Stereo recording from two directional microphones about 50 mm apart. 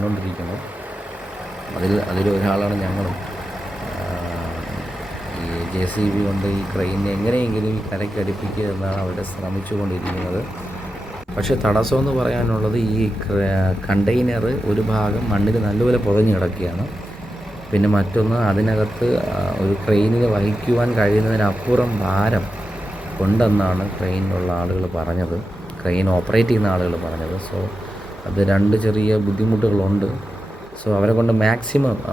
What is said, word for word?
ണ്ടിരിക്കുന്നത് അതിൽ അതിലൊരാളാണ് ഞങ്ങളും. ഈ ജെ സി ബി കൊണ്ട് ഈ ക്രെയിൻ എങ്ങനെയെങ്കിലും ഈ കരയ്ക്കടുപ്പിക്കുക എന്നാണ് അവിടെ ശ്രമിച്ചു കൊണ്ടിരിക്കുന്നത്. പക്ഷേ തടസ്സമെന്ന് പറയാനുള്ളത് ഈ കണ്ടെയ്നർ ഒരു ഭാഗം മണ്ണിൽ നല്ലപോലെ പുതഞ്ഞു കിടക്കുകയാണ്. പിന്നെ മറ്റൊന്ന്, അതിനകത്ത് ഒരു ക്രെയിനിന് വഹിക്കുവാൻ കഴിയുന്നതിനപ്പുറം ഭാരം ഉണ്ടെന്നാണ് ക്രെയിനിലുള്ള ആളുകൾ പറഞ്ഞത്, ക്രെയിൻ ഓപ്പറേറ്റ് ചെയ്യുന്ന ആളുകൾ പറഞ്ഞത്. സോ അത് രണ്ട് ചെറിയ ബുദ്ധിമുട്ടുകളുണ്ട്. സോ അവരെ കൊണ്ട് മാക്സിമം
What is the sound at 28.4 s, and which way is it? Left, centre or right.
Speech, centre.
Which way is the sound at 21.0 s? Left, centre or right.
Centre.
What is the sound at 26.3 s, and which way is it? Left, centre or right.
Speech, centre.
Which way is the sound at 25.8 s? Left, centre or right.
Centre.